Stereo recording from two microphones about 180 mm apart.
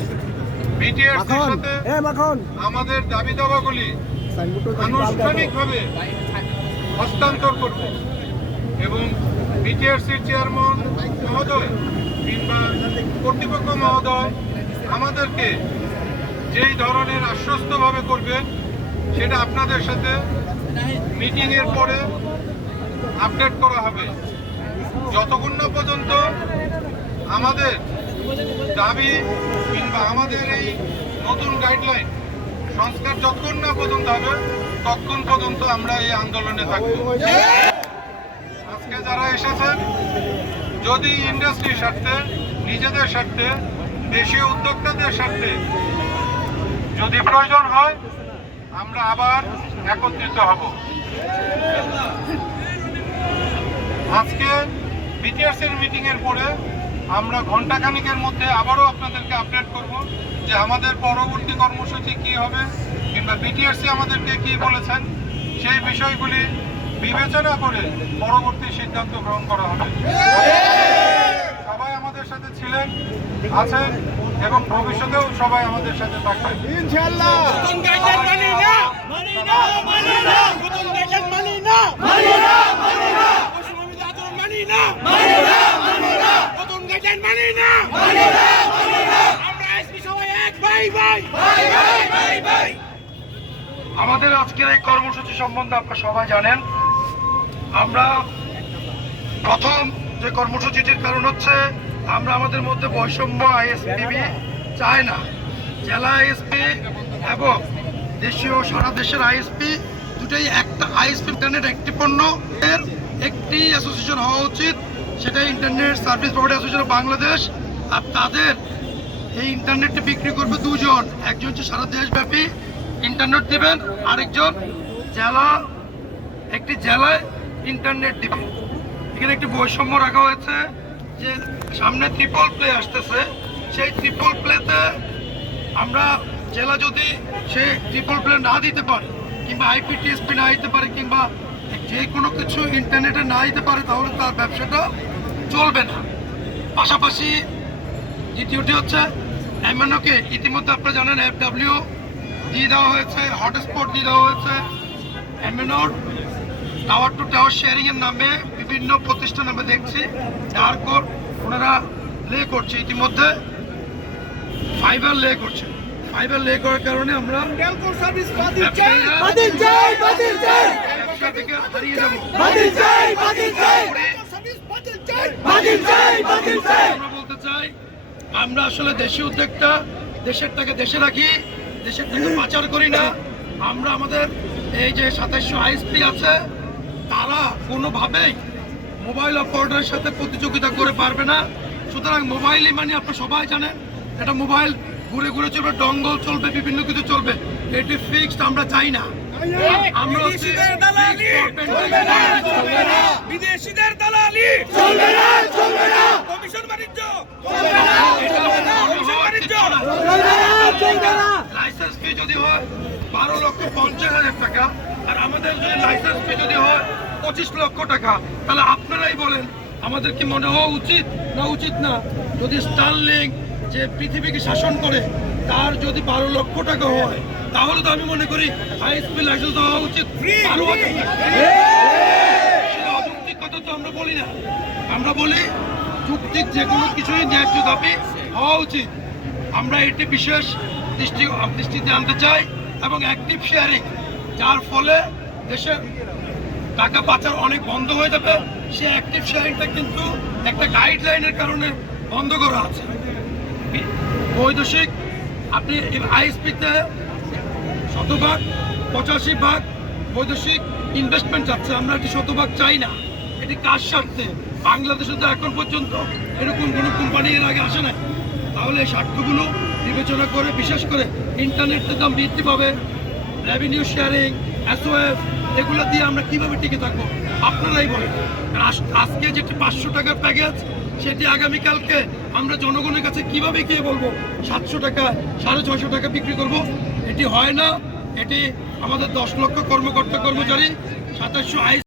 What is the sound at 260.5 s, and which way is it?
Speech, 35° right (ahead or behind).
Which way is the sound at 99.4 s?
15° right (ahead or behind).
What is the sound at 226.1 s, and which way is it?
Speech, 40° right (ahead or behind).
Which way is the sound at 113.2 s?
10° right (ahead or behind).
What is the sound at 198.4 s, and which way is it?
Speech, 25° right (ahead or behind).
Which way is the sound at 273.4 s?
35° right (ahead or behind).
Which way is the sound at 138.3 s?
35° right (ahead or behind).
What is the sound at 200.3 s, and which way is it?
Speech, 80° right.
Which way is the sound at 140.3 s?
30° right (ahead or behind).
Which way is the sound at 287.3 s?
35° right (ahead or behind).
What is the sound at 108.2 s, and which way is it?
A man's voice, 10° right (ahead or behind).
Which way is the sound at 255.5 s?
25° right (ahead or behind).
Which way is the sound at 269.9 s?
35° right (ahead or behind).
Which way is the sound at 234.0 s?
45° right (ahead or behind).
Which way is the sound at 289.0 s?
35° right (ahead or behind).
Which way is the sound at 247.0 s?
35° right (ahead or behind).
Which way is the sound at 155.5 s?
25° right (ahead or behind).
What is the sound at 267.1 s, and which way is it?
Speech, 40° right (ahead or behind).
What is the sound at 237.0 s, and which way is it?
Speech, 40° right (ahead or behind).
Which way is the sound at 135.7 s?
35° right (ahead or behind).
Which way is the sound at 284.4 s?
10° right (ahead or behind).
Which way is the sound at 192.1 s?
30° right (ahead or behind).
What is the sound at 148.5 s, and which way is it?
Speech, 30° right (ahead or behind).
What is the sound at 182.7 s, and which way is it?
A man's voice, 25° right (ahead or behind).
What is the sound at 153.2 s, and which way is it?
Speech, 25° right (ahead or behind).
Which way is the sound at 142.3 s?
25° right (ahead or behind).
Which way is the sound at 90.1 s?
70° right (ahead or behind).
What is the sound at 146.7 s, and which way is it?
Speech, 30° right (ahead or behind).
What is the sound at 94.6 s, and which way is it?
Speech, 15° left (ahead or behind).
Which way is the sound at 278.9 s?
35° right (ahead or behind).